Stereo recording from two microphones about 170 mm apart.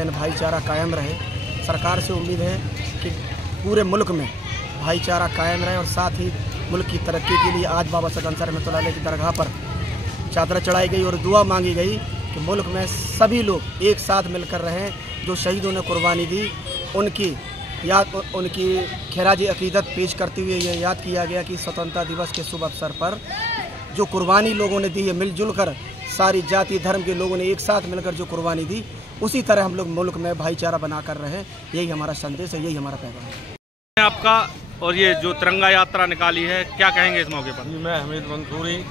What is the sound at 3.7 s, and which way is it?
Speech, 40° right (ahead or behind).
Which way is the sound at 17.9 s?
15° right (ahead or behind).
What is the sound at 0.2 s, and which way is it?
Speech, 15° right (ahead or behind).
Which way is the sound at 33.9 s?
Centre (ahead or behind).